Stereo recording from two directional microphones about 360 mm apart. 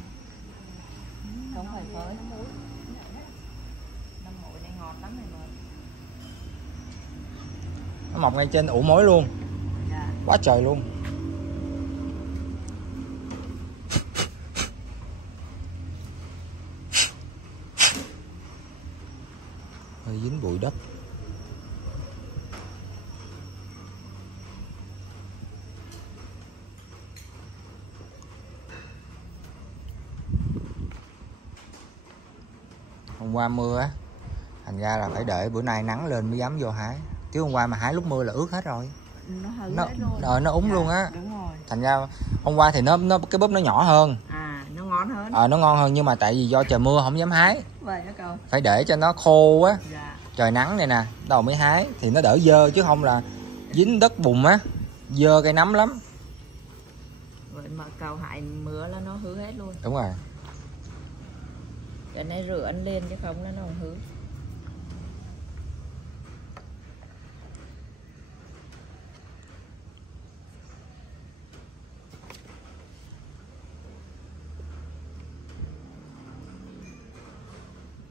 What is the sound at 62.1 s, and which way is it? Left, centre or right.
Speech, centre.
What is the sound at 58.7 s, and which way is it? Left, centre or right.
Speech, centre.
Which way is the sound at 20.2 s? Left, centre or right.
Centre.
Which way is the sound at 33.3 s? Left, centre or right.
Centre.